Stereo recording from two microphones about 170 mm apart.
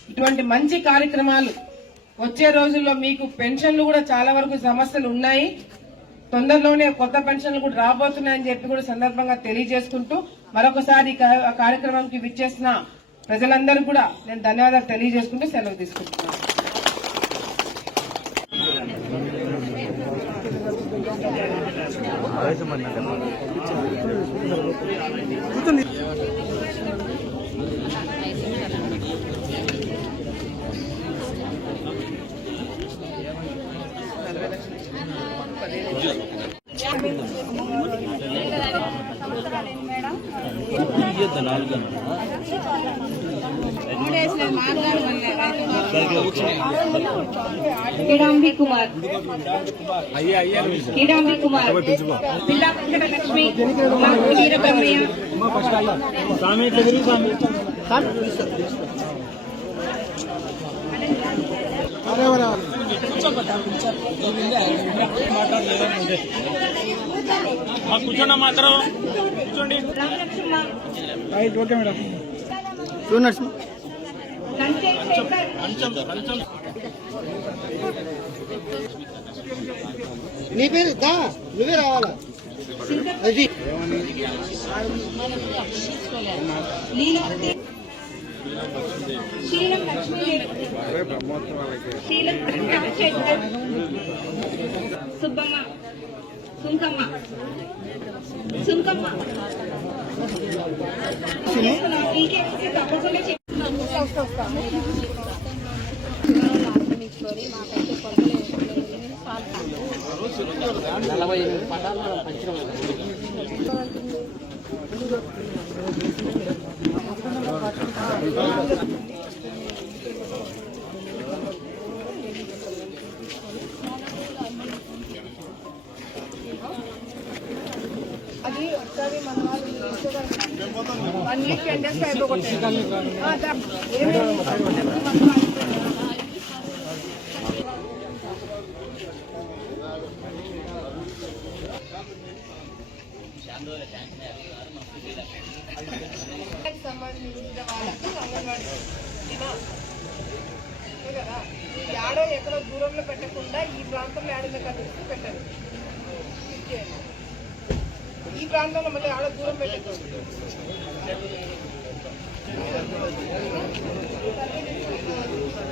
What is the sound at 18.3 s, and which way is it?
Bird, 40° right (ahead or behind).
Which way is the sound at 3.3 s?
70° left (ahead or behind).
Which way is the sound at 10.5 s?
65° left (ahead or behind).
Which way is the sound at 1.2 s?
60° left (ahead or behind).